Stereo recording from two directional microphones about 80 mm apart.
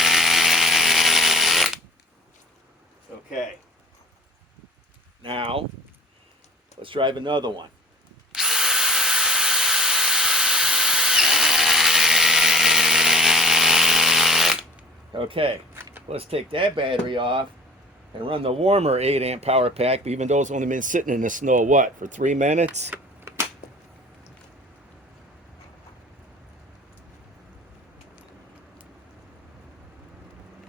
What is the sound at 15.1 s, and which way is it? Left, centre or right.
Speech, right.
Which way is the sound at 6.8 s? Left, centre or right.
Right.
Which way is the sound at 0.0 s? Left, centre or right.
Centre.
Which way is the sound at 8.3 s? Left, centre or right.
Centre.